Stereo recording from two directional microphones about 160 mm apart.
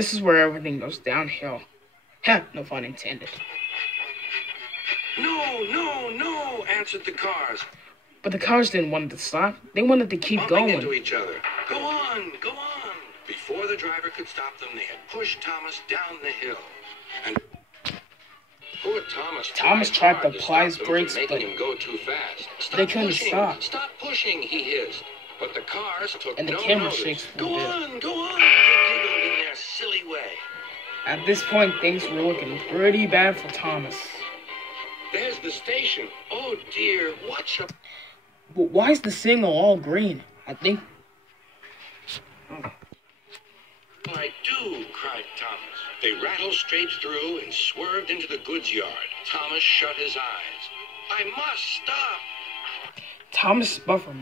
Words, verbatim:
This is where everything goes downhill. Ha, no fun intended. No, no, no, answered the cars. But the cars didn't want to stop. They wanted to keep Bumping going. into each other. Go on, go on. Before the driver could stop them, they had pushed Thomas down the hill. And poor Thomas, Thomas tried to apply his brakes, but him go too fast. Stop they couldn't pushing. stop. Stop pushing, he hissed. But the cars took and the no camera shakes. Go on, go on, they giggled in their silly way. At this point, things were looking pretty bad for Thomas. There's the station. Oh dear, watch up. But why is the signal all green? I think. Oh. I do, cried Thomas. They rattled straight through and swerved into the goods yard. Thomas shut his eyes. I must stop. Thomas buffer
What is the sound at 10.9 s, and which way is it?
Speech, 20° left (ahead or behind).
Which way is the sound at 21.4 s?
35° left (ahead or behind).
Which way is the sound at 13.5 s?
20° left (ahead or behind).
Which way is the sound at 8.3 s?
5° right (ahead or behind).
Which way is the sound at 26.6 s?
5° right (ahead or behind).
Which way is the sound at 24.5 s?
35° left (ahead or behind).